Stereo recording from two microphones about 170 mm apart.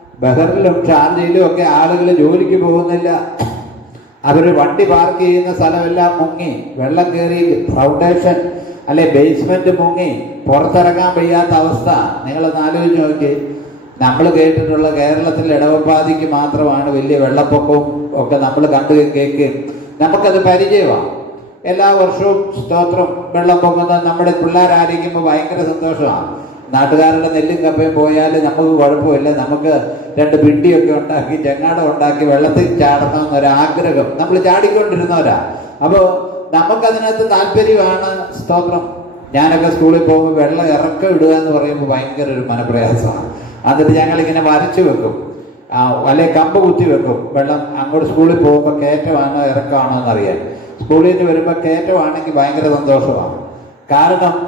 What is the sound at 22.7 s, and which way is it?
A man's voice, 55° left (ahead or behind).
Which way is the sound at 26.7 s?
55° left (ahead or behind).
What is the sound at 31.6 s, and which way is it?
A man's voice, 55° left (ahead or behind).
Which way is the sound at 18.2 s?
55° left (ahead or behind).